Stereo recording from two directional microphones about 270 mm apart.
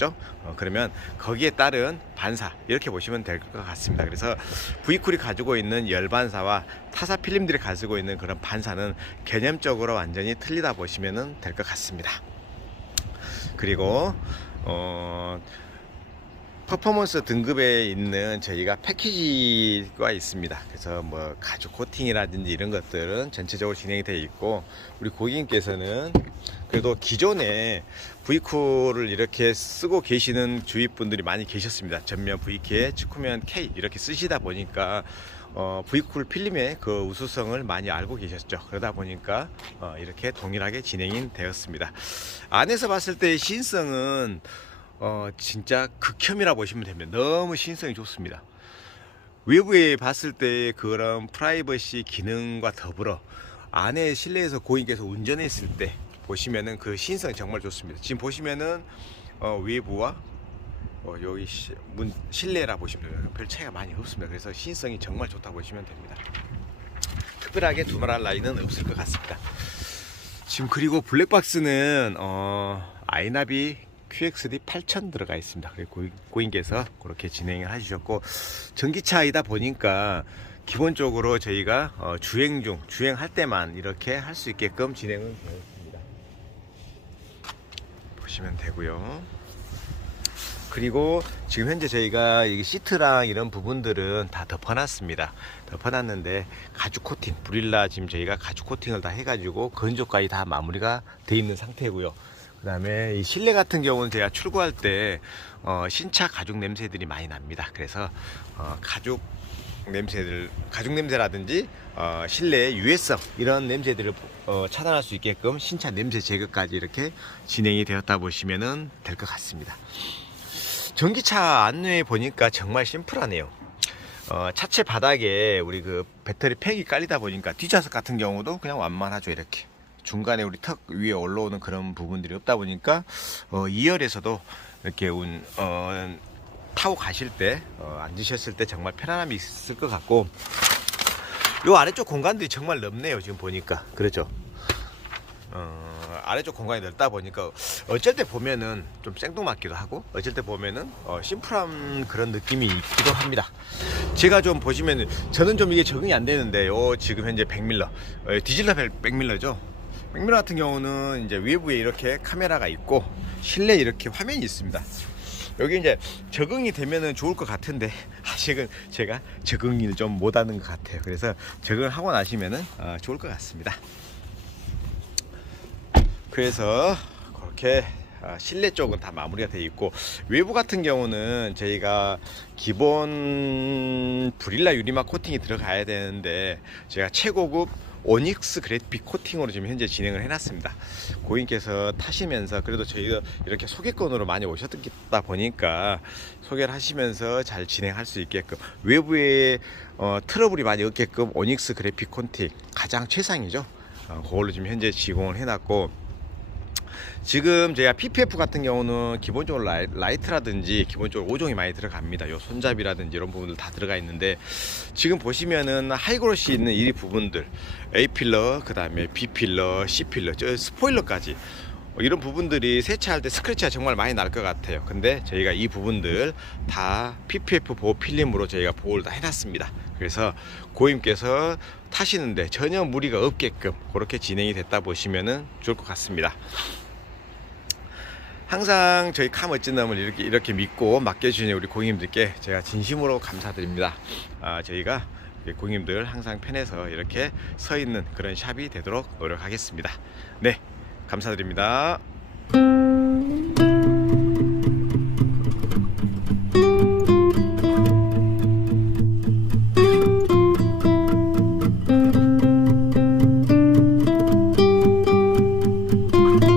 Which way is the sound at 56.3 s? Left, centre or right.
Centre.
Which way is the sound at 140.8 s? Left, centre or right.
Centre.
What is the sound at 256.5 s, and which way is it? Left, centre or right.
Music, centre.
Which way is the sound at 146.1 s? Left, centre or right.
Centre.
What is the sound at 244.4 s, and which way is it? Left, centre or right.
Speech, centre.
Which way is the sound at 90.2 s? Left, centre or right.
Centre.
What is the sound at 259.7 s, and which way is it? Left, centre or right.
Music, centre.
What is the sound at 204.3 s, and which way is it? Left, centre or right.
Speech, centre.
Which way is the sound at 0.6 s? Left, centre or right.
Centre.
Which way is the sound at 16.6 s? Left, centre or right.
Centre.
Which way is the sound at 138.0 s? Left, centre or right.
Centre.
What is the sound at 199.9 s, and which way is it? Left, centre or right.
Speech, centre.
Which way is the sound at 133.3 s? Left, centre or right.
Centre.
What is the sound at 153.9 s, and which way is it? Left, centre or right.
Speech, centre.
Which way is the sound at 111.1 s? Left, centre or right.
Centre.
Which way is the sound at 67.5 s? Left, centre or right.
Centre.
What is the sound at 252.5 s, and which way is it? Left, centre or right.
Music, centre.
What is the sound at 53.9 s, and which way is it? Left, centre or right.
Speech, centre.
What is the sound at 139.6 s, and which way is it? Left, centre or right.
Speech, right.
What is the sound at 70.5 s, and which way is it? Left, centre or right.
Speech, centre.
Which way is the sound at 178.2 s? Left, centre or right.
Centre.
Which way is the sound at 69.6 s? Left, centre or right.
Centre.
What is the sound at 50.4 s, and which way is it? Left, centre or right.
Speech, left.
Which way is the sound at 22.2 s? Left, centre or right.
Centre.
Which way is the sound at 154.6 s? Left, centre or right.
Centre.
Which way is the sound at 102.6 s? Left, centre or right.
Centre.